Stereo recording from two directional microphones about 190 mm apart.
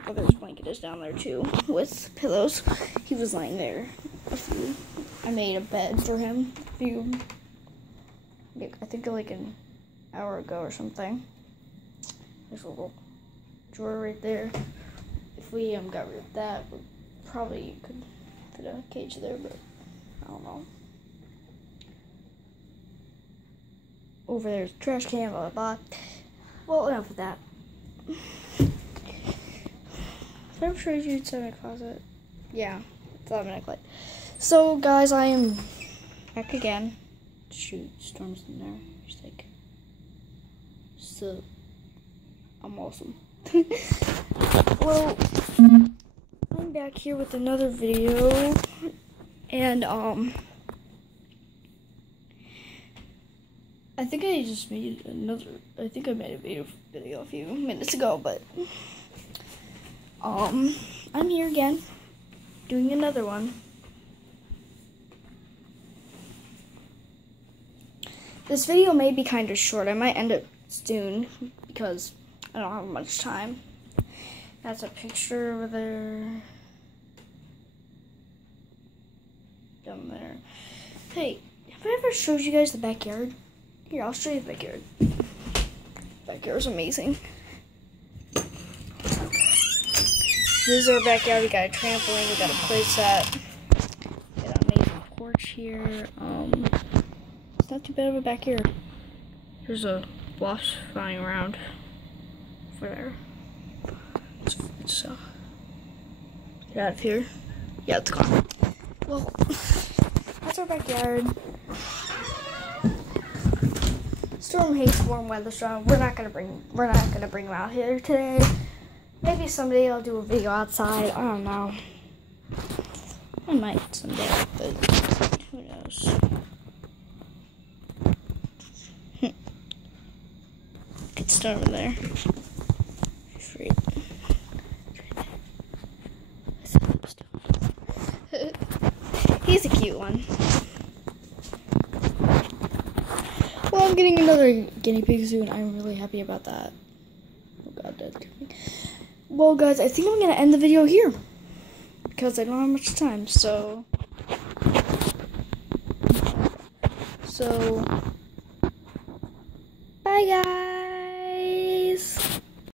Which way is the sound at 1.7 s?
10° right (ahead or behind).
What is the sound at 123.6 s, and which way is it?
Speech, centre (ahead or behind).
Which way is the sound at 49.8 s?
20° right (ahead or behind).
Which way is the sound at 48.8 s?
10° right (ahead or behind).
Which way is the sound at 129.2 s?
5° right (ahead or behind).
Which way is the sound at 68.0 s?
20° right (ahead or behind).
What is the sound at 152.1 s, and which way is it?
Speech, 10° right (ahead or behind).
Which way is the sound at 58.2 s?
15° right (ahead or behind).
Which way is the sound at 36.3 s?
10° right (ahead or behind).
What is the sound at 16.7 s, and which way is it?
A woman's voice, 20° right (ahead or behind).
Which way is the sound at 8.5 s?
15° right (ahead or behind).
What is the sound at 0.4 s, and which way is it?
Speech, centre (ahead or behind).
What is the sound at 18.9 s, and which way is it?
A woman's voice, 25° right (ahead or behind).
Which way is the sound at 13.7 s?
5° right (ahead or behind).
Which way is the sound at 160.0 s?
10° right (ahead or behind).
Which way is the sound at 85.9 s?
20° right (ahead or behind).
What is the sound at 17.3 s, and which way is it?
Speech, 5° right (ahead or behind).